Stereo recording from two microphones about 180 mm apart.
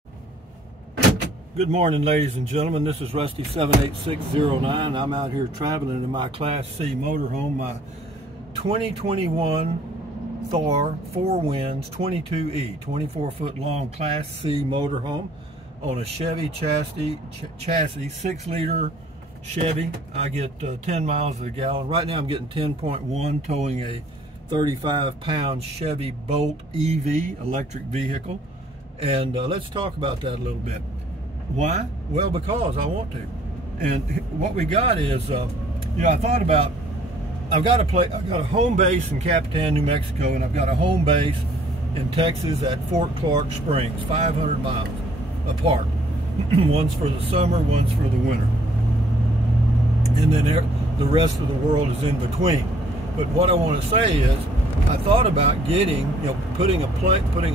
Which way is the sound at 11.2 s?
30° right (ahead or behind).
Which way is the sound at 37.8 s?
35° right (ahead or behind).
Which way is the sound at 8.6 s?
30° right (ahead or behind).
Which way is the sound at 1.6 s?
35° right (ahead or behind).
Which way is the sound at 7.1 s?
45° right (ahead or behind).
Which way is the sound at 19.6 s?
35° right (ahead or behind).